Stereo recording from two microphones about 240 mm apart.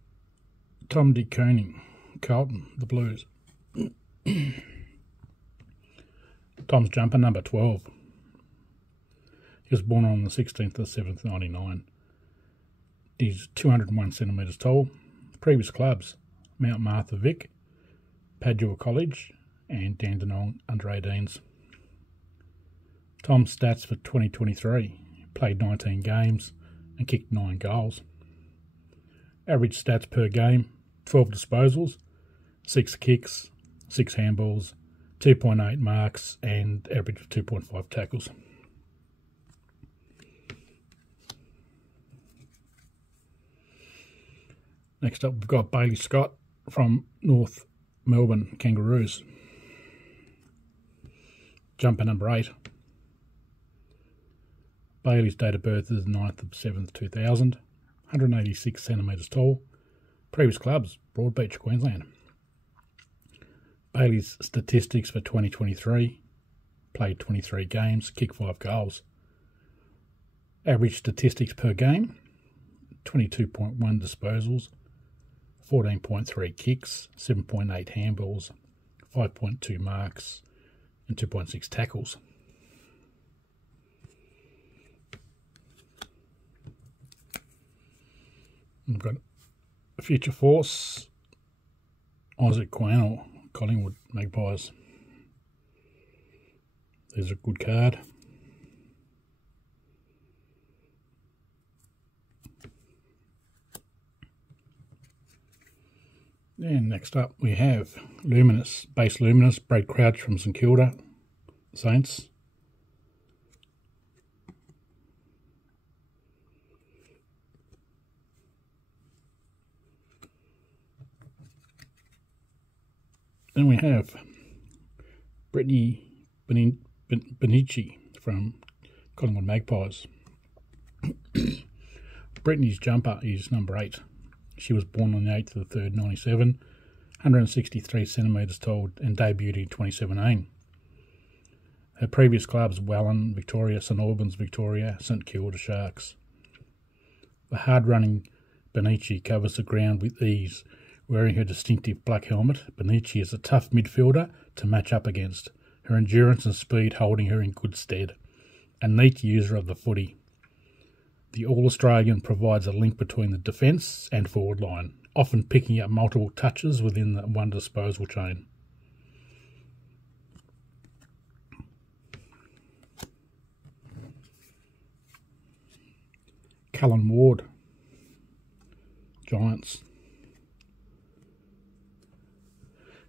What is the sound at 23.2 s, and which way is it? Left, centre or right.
Speech, centre.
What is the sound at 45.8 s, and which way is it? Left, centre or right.
Speech, centre.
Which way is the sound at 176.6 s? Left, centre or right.
Centre.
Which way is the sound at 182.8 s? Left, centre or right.
Centre.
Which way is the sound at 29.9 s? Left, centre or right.
Centre.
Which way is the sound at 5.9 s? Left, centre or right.
Centre.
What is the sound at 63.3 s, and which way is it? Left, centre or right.
Speech, centre.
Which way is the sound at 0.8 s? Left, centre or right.
Centre.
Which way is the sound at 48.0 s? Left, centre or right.
Centre.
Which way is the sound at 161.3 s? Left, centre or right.
Centre.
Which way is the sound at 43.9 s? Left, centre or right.
Centre.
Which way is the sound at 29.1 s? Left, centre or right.
Centre.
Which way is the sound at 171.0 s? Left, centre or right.
Centre.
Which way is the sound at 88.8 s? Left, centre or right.
Centre.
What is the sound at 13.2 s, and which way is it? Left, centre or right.
Speech, centre.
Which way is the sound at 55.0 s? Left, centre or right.
Centre.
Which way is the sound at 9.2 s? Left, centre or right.
Centre.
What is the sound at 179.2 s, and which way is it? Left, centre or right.
Speech, centre.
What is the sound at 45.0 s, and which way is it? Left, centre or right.
Speech, centre.